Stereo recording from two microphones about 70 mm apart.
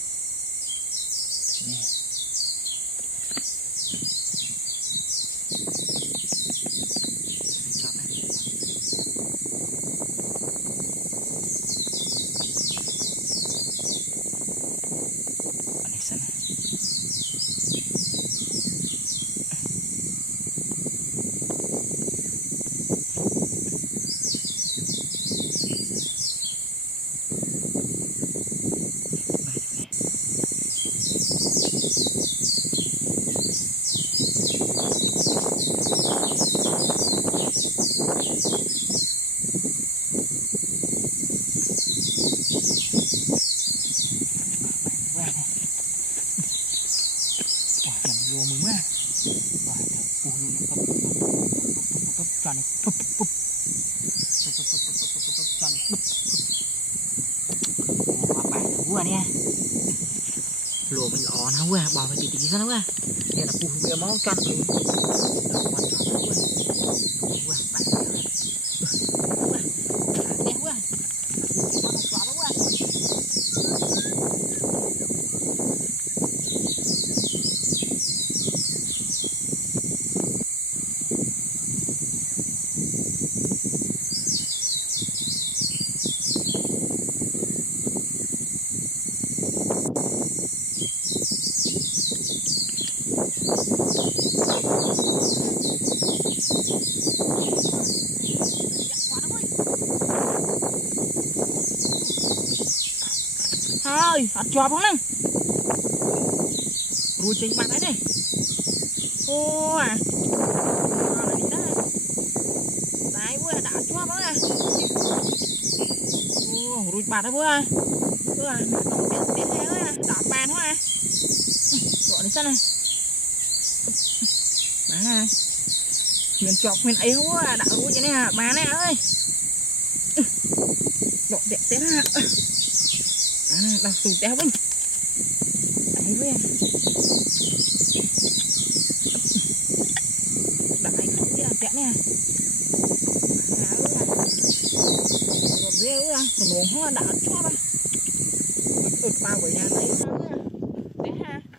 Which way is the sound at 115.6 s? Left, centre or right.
Left.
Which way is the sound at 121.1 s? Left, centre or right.
Left.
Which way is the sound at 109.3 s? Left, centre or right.
Centre.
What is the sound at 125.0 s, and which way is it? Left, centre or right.
Speech, centre.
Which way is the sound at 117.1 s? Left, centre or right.
Centre.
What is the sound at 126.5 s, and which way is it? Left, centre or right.
Speech, centre.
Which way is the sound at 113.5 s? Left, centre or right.
Centre.